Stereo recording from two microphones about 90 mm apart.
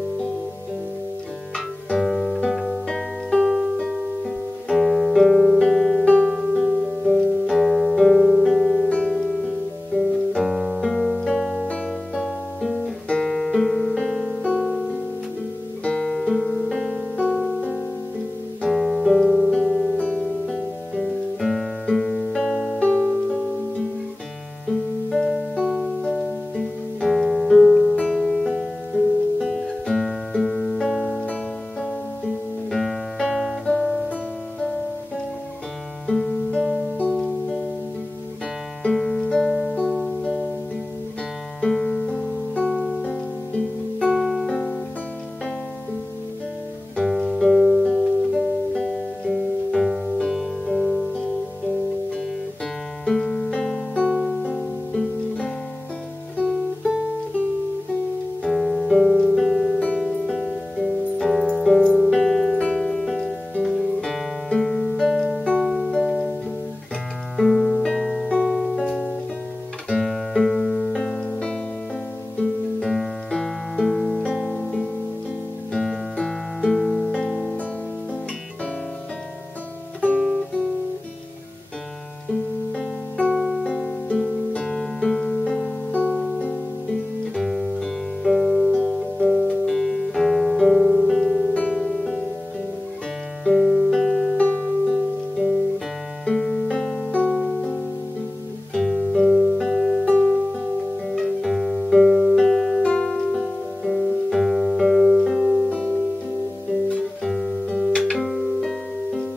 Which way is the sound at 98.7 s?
Centre (ahead or behind).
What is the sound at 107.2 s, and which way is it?
Music, centre (ahead or behind).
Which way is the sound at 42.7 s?
5° right (ahead or behind).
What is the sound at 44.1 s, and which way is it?
Music, 5° right (ahead or behind).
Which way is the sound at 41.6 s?
5° left (ahead or behind).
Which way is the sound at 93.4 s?
5° left (ahead or behind).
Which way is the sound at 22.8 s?
15° left (ahead or behind).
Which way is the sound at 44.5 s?
5° left (ahead or behind).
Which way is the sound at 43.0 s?
15° left (ahead or behind).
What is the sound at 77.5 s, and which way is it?
Music, 15° left (ahead or behind).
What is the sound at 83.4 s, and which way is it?
Music, centre (ahead or behind).